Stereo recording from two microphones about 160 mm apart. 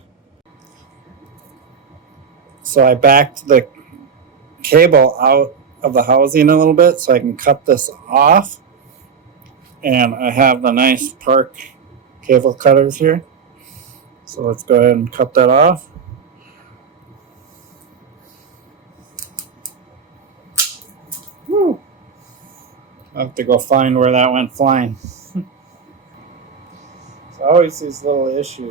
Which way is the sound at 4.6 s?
70° right (ahead or behind).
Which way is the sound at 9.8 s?
60° right (ahead or behind).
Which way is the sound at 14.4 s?
60° right (ahead or behind).